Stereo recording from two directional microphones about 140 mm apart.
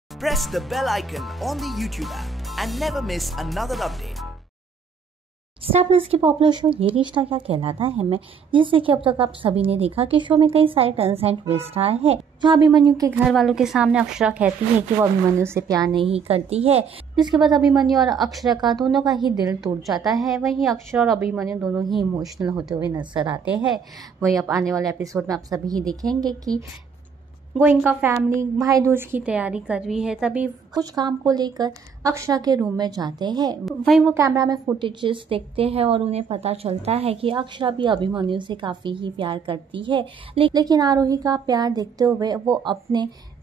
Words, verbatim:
Press the bell icon on the YouTube app and never miss another update. Star plus की popular show ये रिश्ता क्या कहलाता है में, जिससे कि अब तक आप सभी ने देखा कि शो में कई सारे टर्न्स एंड ट्विस्ट आए हैं। जहाँ अभिमन्यु के घर वालों के सामने अक्षरा कहती है कि वो अभिमन्यु से प्यार नहीं करती है, जिसके बाद अभिमन्यु और अक्षरा का दोनों का ही दिल टूट जाता है। वहीं अक्षरा और अभिमन्यु दोनों ही इमोशनल होते हुए नजर आते हैं। वही अब आने वाले एपिसोड में आप सभी देखेंगे कि गोइंका फैमिली भाई दूज की तैयारी कर रही है, तभी कुछ काम को लेकर अक्षरा के रूम में जाते हैं। वहीं वो कैमरा में फुटेजेस देखते हैं और उन्हें पता चलता है कि अक्षरा भी अभिमन्यु से काफी ही प्यार करती है, लेकिन आरोही का प्यार देखते हुए वो अपने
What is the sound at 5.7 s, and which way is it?
A woman's voice, 45° right (ahead or behind).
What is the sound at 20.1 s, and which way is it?
Speech, centre (ahead or behind).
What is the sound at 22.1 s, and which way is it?
A woman's voice, 25° right (ahead or behind).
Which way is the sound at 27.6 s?
10° right (ahead or behind).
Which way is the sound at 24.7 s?
25° right (ahead or behind).